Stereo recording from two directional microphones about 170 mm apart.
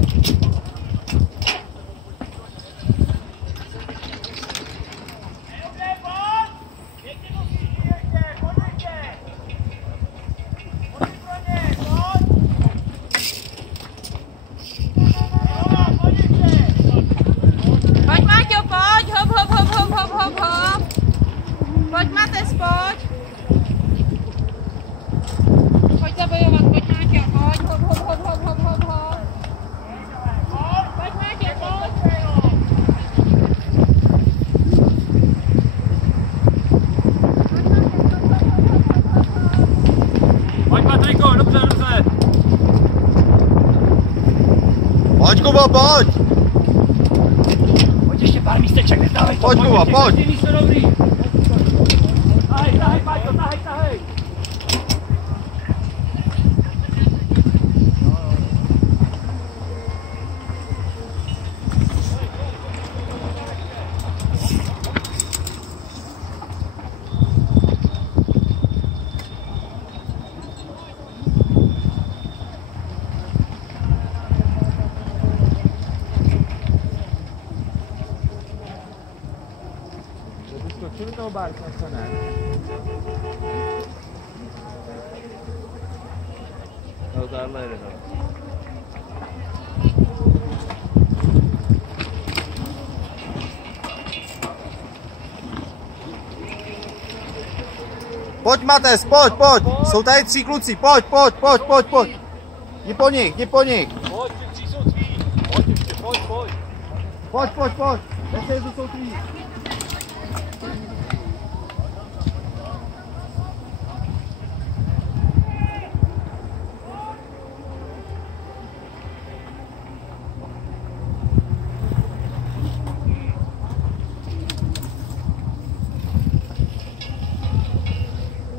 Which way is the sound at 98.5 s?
20° left (ahead or behind).